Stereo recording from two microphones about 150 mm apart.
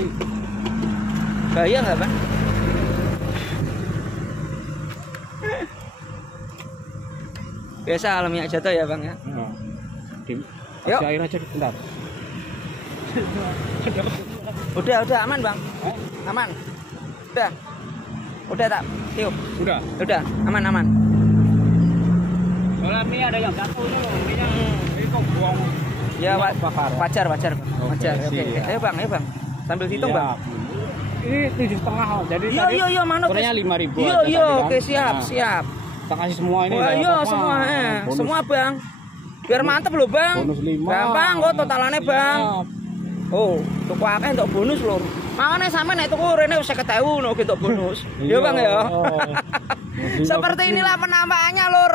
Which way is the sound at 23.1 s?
90° right.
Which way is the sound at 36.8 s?
10° left (ahead or behind).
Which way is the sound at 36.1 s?
35° right (ahead or behind).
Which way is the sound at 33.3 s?
25° right (ahead or behind).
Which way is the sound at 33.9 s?
10° left (ahead or behind).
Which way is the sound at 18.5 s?
10° left (ahead or behind).